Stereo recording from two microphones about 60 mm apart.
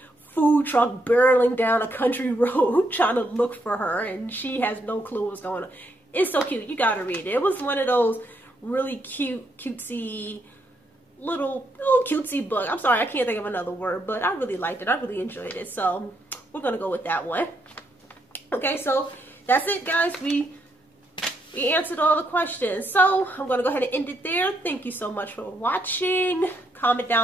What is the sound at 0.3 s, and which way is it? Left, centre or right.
Speech, left.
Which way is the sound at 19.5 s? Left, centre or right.
Left.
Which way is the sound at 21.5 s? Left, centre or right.
Left.